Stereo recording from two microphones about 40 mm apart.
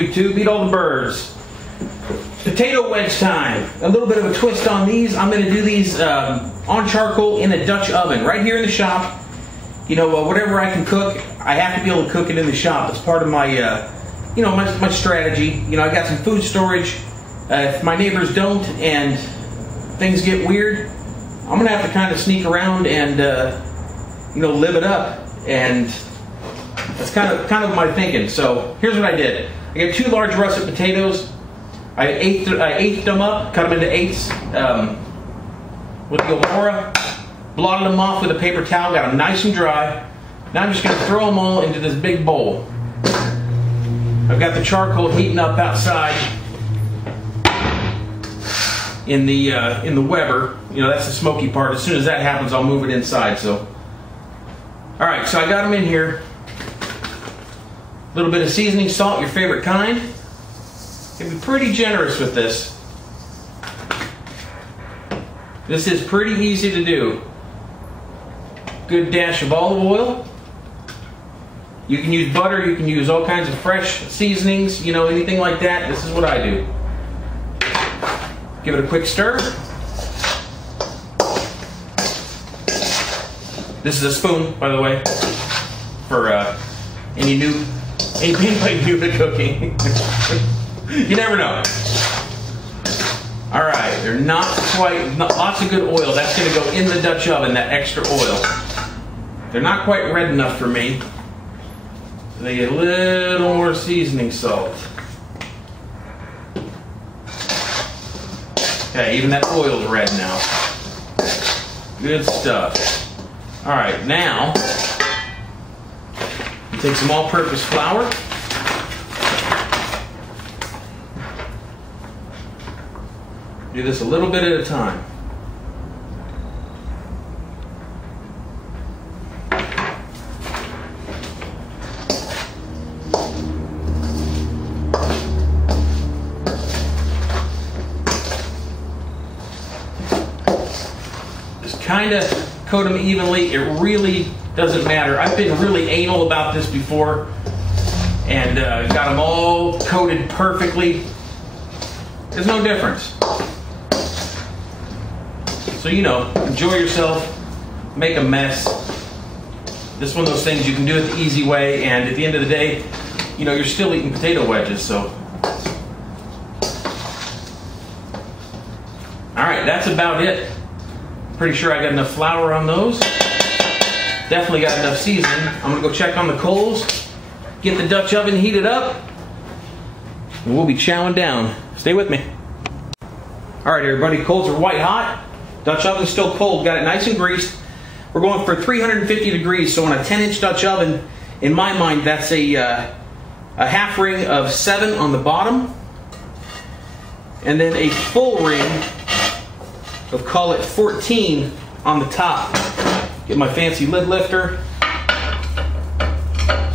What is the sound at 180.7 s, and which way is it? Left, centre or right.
Speech, left.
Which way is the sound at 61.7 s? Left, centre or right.
Left.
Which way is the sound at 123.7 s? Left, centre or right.
Left.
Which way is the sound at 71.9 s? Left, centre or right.
Left.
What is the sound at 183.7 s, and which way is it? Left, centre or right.
Speech, left.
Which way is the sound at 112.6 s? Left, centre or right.
Centre.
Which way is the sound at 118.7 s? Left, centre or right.
Centre.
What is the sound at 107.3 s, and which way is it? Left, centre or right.
Drawer open or close, centre.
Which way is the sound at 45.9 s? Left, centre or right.
Left.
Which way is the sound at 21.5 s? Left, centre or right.
Left.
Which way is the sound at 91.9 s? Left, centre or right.
Centre.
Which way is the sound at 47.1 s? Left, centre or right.
Left.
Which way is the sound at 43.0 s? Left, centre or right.
Centre.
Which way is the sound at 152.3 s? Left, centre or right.
Centre.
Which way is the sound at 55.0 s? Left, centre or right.
Left.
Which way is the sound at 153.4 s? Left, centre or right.
Centre.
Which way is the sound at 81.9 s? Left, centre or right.
Centre.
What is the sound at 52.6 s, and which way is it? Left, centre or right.
A man's voice, centre.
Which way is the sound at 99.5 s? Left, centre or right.
Centre.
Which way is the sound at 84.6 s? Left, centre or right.
Centre.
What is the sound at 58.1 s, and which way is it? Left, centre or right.
A man's voice, left.